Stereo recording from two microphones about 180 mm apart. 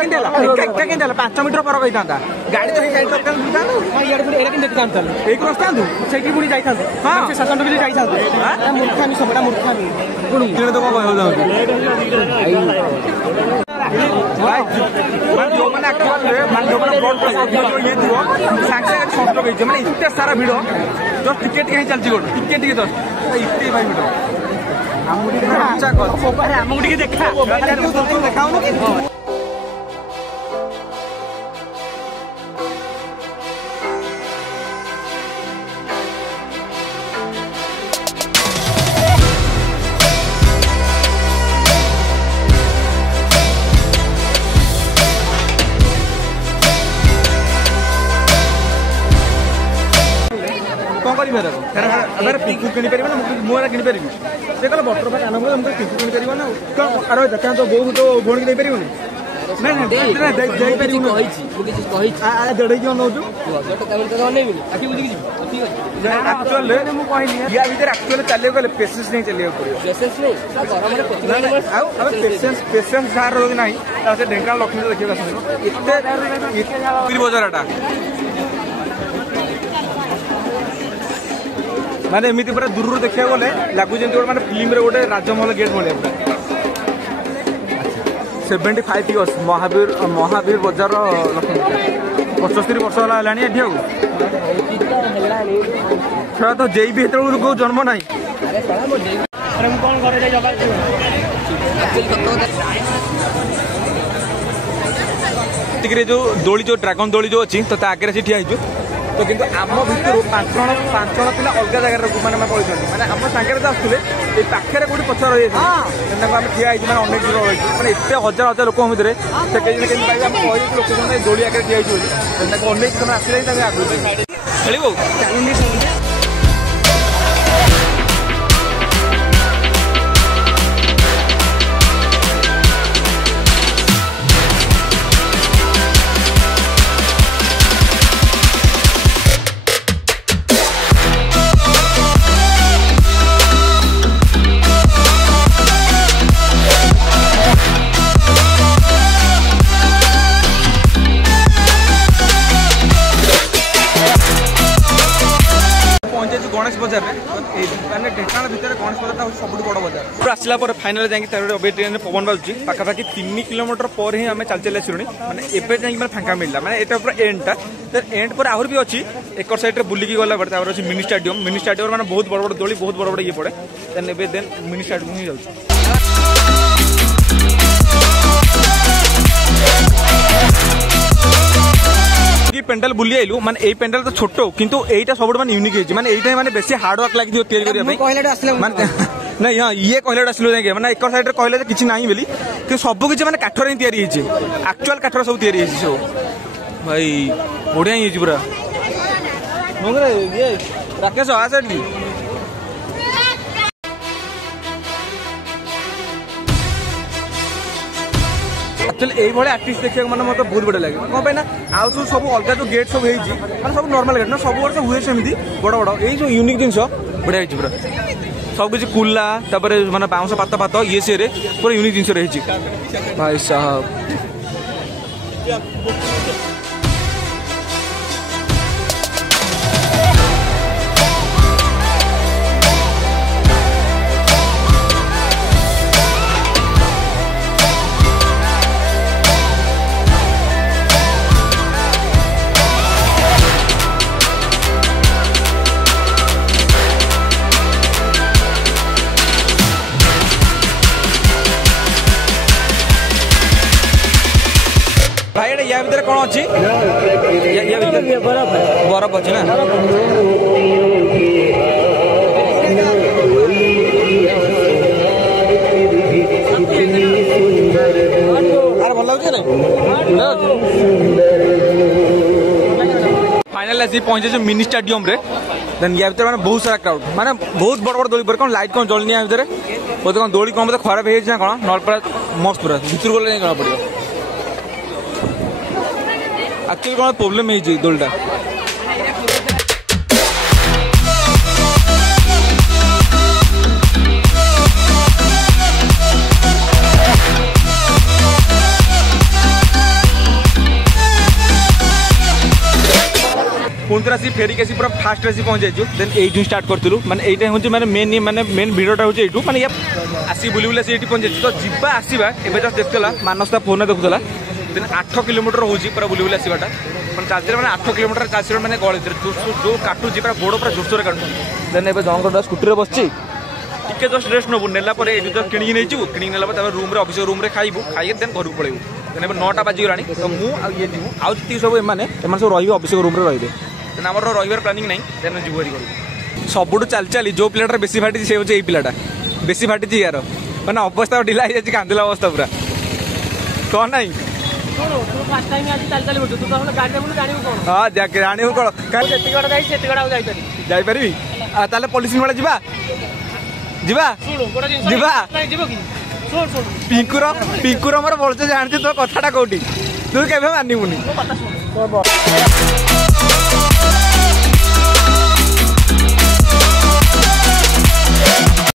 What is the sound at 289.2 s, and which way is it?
Music, centre (ahead or behind).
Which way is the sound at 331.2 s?
5° right (ahead or behind).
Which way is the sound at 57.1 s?
15° right (ahead or behind).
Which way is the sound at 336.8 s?
Centre (ahead or behind).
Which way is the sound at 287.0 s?
35° right (ahead or behind).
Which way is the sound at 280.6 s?
10° right (ahead or behind).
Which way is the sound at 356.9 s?
5° right (ahead or behind).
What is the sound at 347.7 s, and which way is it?
A man's voice, 5° right (ahead or behind).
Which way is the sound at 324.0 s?
5° right (ahead or behind).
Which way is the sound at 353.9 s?
10° right (ahead or behind).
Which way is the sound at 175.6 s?
Centre (ahead or behind).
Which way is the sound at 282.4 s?
30° right (ahead or behind).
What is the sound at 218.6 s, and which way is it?
A man's voice, 10° right (ahead or behind).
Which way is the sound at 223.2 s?
25° right (ahead or behind).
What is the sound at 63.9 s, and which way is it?
Speech, 35° right (ahead or behind).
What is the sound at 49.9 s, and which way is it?
Music, centre (ahead or behind).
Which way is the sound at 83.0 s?
15° right (ahead or behind).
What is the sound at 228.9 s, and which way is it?
Music, centre (ahead or behind).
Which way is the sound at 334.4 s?
Centre (ahead or behind).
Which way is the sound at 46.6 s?
Centre (ahead or behind).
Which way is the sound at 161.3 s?
10° right (ahead or behind).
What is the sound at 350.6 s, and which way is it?
A man's voice, 10° right (ahead or behind).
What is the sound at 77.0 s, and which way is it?
A man's voice, centre (ahead or behind).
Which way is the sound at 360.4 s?
10° left (ahead or behind).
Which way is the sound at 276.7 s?
20° right (ahead or behind).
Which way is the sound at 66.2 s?
10° right (ahead or behind).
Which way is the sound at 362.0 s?
Centre (ahead or behind).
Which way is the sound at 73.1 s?
5° right (ahead or behind).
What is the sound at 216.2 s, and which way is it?
Speech, 35° right (ahead or behind).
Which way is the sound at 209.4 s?
5° right (ahead or behind).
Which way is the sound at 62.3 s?
15° right (ahead or behind).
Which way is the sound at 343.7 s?
5° right (ahead or behind).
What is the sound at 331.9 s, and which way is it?
Speech, 20° right (ahead or behind).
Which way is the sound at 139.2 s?
Centre (ahead or behind).